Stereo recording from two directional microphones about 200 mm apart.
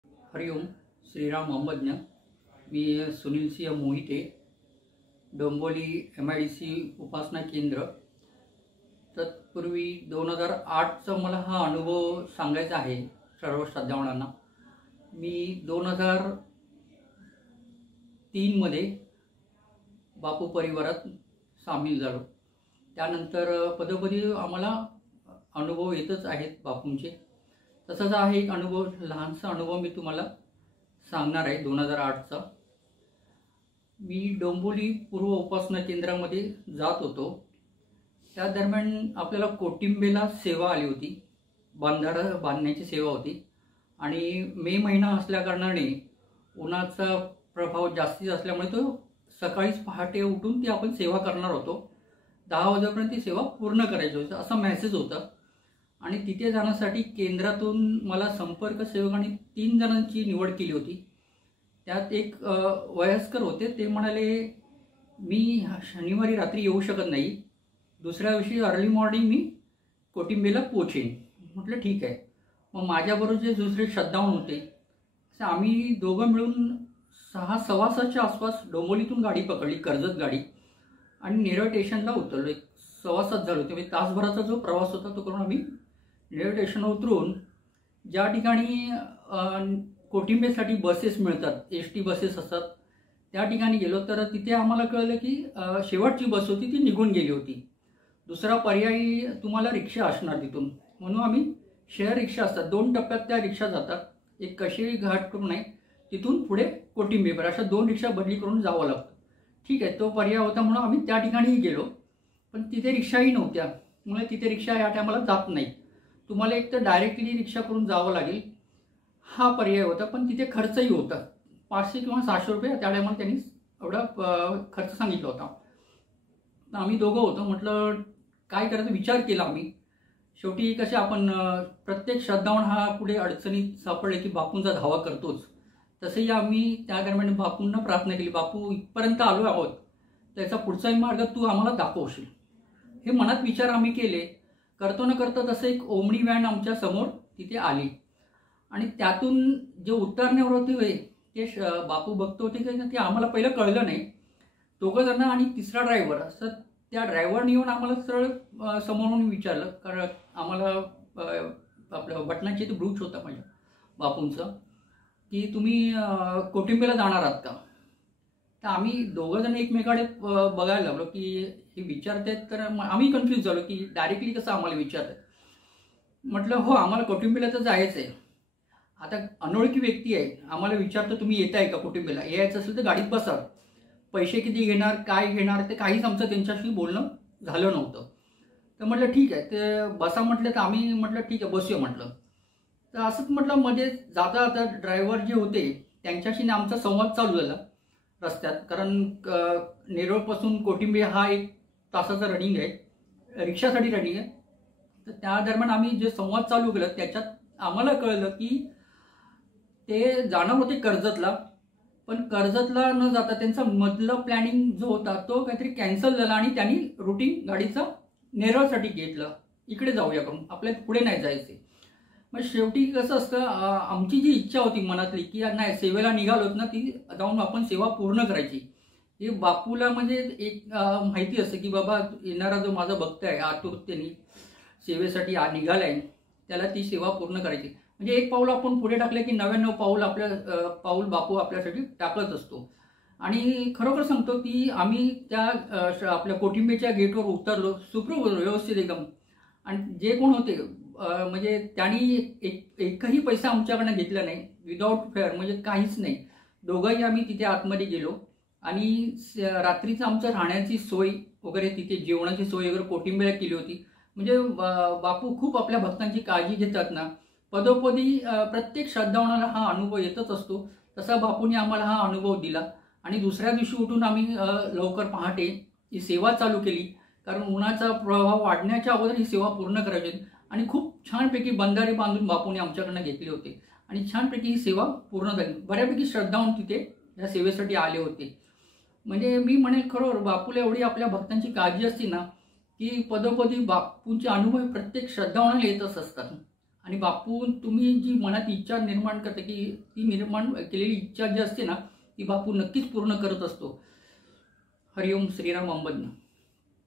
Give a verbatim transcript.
Hariom Shriram अहमदन्या me Sunil Singh Mohite Dombivli M I D C उपासना केंद्र। तत्पूर्वी दोन हजार आठचा मला हा अनुभव सांगायचा आहे सर्व श्रद्धाळूंना। मी दोन हजार तीन मध्ये बापू परिवारात सामील झालो। त्यानंतर पदोपदी आम्हाला अनुभव येतच आहेत बापूंचे। तसाच हा एक अनुभव लहानसा अनुभव मी तुम्हाला सांगणार आहे दोन हजार आठचा। मी डोंबिवली पूर्व उपासना केंद्रामध्ये जात होतो। त्या दरम्यान आपल्याला कोटिंबेला सेवा आली होती, बांधारा बांधण्याची सेवा होती आणि मे महिना असल्या कारणाने उन्हाचा प्रभाव जास्ती असल्यामुळे तो सकाळीच पहाटे उठून ती आपण सेवा करणार होतो। दहा वाजेपर्यंत ती सेवा पूर्ण करायची होती असा मेसेज होता आणि तिथे जाण्यासाठी केंद्रातून मला संपर्क सेवकांनी तीन जणांची निवड केली होती। त्यात एक वयस्कर होते, ते म्हणाले मी शनिवारी रात्री येऊ शकत नाही, दुसऱ्या दिवशी अर्ली मॉर्निंग मी कोटिंबेला पोहोचेन। म्हटलं ठीक आहे। मग माझ्याबरोबर जे दुसरे श्रद्धाळू होते आम्ही दोघं मिळून सहा सव्वा सहाच्या आसपास डोंबिवलीतून गाडी पकडली, कर्जत गाडी, आणि नेरळ स्टेशनला उतरलो। एक सव्वा सात झाले होते, म्हणजे तासभराचा जो प्रवास होता तो करून आम्ही नेरळ स्टेशनला उतरून ज्या ठिकाणी कोटिंबेसाठी बसेस मिळतात, एस टी बसेस असतात, त्या ठिकाणी गेलो तर तिथे आम्हाला कळलं की शेवटची बस होती ती निघून गेली होती। दुसरा पर्यायी तुम्हाला रिक्षा असणार तिथून, म्हणून आम्ही शेअर रिक्षा असतात, दोन टप्प्यात त्या रिक्षा जातात, एक कशी घाट करून आहे तिथून पुढे कोटिंबेवर, अशा दोन रिक्षा बदली करून जावं लागतं। ठीक आहे, तो पर्याय होता म्हणून आम्ही त्या ठिकाणीही गेलो, पण तिथे रिक्षाही नव्हत्या, त्यामुळे तिथे रिक्षा या टायमाला जात नाही, तुम्हाला एक तर डायरेक्टली रिक्षा करून जावं लागेल हा पर्याय होता। पण तिथे खर्चही होता, पाचशे किंवा सहाशे रुपये त्या टायमाला त्यांनी एवढा खर्च सांगितला होता। तर आम्ही दोघं होतो, म्हटलं काय करायचं विचार केला आम्ही। शेवटी कसे आपण प्रत्येक श्रद्धाळू हा पुढे अडचणीत सापडले की बापूंचा धावा करतोच, तसंही आम्ही त्या दरम्यान बापूंना प्रार्थना केली, बापू इथपर्यंत आलो आहोत, त्याचा पुढचाही मार्ग तू आम्हाला दाखवशील, हे मनात विचार आम्ही केले। करतो न करता तसं एक ओमणी व्हॅन आमच्या समोर तिथे आली आणि त्यातून जे उतरण्यावर होते ते बापू बघतो होते की ते आम्हाला पहिलं कळलं नाही, दोघं जण आणि तिसरा ड्रायव्हर असं, त्या ड्रायव्हरने येऊन आम्हाला सरळ समोरून विचारलं, कारण आम्हाला आपलं बटनाची तो ब्रूच होता माझ्या बापूंचा, की तुम्ही कोटिंबेला जाणार आहात का? तर आम्ही दोघं जण एकमेकाकडे बघायला लागलो की हे विचारतात, तर आम्ही कन्फ्यूज झालो की डायरेक्टली कसं आम्हाला विचारतात. म्हटलं हो आम्हाला कुटुंबीला तर जायचं आहे. आता अनोळखी व्यक्ती आहे, आम्हाला विचारतो तुम्ही येताय का कुटुंबीला, यायचं असेल तर गाडीत बसा, पैसे किती घेणार काय घेणार ते काहीच आमचं त्यांच्याशी बोलणं झालं नव्हतं. तर म्हटलं ठीक आहे ते बसा म्हटलं, तर आम्ही म्हटलं ठीक आहे बसूया म्हटलं. तर असंच म्हटलं मध्ये जाता जाता ड्रायव्हर जे होते त्यांच्याशी आमचा संवाद चालू झाला रस्त्यात, कारण नेरूळपासून कोटिंबे हा एक तासाचा रनिंग आहे, रिक्षासाठी रनिंग आहे. तर त्या दरम्यान आम्ही जे संवाद चालू केला त्याच्यात आम्हाला कळलं की ते जाणार होते कर्जतला, पण कर्जतला न जाता त्यांचा मधला प्लॅनिंग जो होता तो काहीतरी कॅन्सल झाला आणि त्यांनी रुटीन गाडीचा नेरळसाठी घेतलं, इकडे जाऊया करून, आपल्याला पुढे नाही जायचे. मग शेवटी कसं असतं, आमची जी इच्छा होती मनातली की नाही सेवेला निघालोत ना, ती जाऊन आपण सेवा पूर्ण करायची. हे बापूला म्हणजे एक माहिती असते की बाबा येणारा जो माझा भक्त आहे आतुरतेने सेवेसाठी निघालाय, त्याला ती सेवा पूर्ण करायची. म्हणजे एक पाऊल आपण पुढे टाकले की नव्याण्णव पाऊल आपल्या पाऊल बापू आपल्यासाठी टाकत असतो. आणि खरोखर सांगतो की आम्ही त्या आपल्या कोटिंबेच्या गेटवर उतरलो, सुखरूप व्यवस्थित एकदम. आणि जे कोण होते म्हणजे त्यांनी एक एकही पैसा आमच्याकडनं घेतला नाही, विदाऊट फेअर म्हणजे काहीच नाही. दोघंही आम्ही तिथे आतमध्ये गेलो आणि रात्रीचं आमचं राहण्याची सोय वगैरे, तिथे जेवणाची सोय वगैरे कोटिंबेला केली होती. म्हणजे बापू खूप आपल्या भक्तांची काळजी घेतात ना, पदोपदी प्रत्येक श्रद्धावणाला हा अनुभव येतच असतो. तसा बापूने आम्हाला हा अनुभव दिला. आणि दुसऱ्या दिवशी उठून आम्ही लवकर पहाटे ही सेवा चालू केली, कारण उन्हाचा प्रभाव वाढण्याच्या अगोदर ही सेवा पूर्ण करायची. आणि खूप छानपैकी बंधारे बांधून बापूने आमच्याकडनं घेतले होते आणि छानपैकी ही सेवा पूर्ण झाली. बऱ्यापैकी श्रद्धावून तिथे या सेवेसाठी आले होते. म्हणजे मी म्हणेल खरोखर बापूला एवढी आपल्या भक्तांची काळजी असते ना की पदोपदी बापूंचे अनुभव प्रत्येक श्रद्धावणाला येतच असतात. आणि बापू तुम्ही जी मनात इच्छा निर्माण करते की ती निर्माण केलेली इच्छा जी असते ना ती बापू नक्कीच पूर्ण करत असतो. हरिओम श्रीराम अंबज्ञ.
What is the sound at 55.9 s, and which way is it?
Speech, 5° right (ahead or behind).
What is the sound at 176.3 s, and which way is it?
A man's voice, 5° right (ahead or behind).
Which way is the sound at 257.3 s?
5° right (ahead or behind).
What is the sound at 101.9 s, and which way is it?
Speech, 5° right (ahead or behind).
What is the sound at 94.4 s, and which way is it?
Speech, 5° right (ahead or behind).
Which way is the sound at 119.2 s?
5° right (ahead or behind).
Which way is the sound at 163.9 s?
5° right (ahead or behind).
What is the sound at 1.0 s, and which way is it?
Speech, 5° right (ahead or behind).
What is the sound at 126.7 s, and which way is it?
Speech, 5° right (ahead or behind).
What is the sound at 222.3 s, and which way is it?
A man's voice, 5° right (ahead or behind).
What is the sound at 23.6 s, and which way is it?
Speech, 5° right (ahead or behind).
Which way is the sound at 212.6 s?
5° right (ahead or behind).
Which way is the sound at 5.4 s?
5° right (ahead or behind).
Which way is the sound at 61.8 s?
5° right (ahead or behind).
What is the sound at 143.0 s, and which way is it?
Speech, 5° right (ahead or behind).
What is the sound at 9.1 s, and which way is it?
Speech, 5° right (ahead or behind).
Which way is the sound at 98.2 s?
5° right (ahead or behind).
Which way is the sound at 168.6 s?
5° right (ahead or behind).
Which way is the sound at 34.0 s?
5° right (ahead or behind).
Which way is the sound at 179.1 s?
5° right (ahead or behind).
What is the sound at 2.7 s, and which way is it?
Speech, 5° right (ahead or behind).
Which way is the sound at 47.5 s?
5° right (ahead or behind).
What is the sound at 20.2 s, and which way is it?
Speech, 5° right (ahead or behind).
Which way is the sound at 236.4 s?
5° right (ahead or behind).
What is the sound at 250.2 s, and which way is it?
Speech, 5° right (ahead or behind).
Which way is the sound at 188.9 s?
5° right (ahead or behind).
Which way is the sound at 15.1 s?
5° right (ahead or behind).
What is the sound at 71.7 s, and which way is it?
Speech, 5° right (ahead or behind).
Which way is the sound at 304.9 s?
5° right (ahead or behind).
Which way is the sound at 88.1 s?
5° right (ahead or behind).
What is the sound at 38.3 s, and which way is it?
Speech, 5° right (ahead or behind).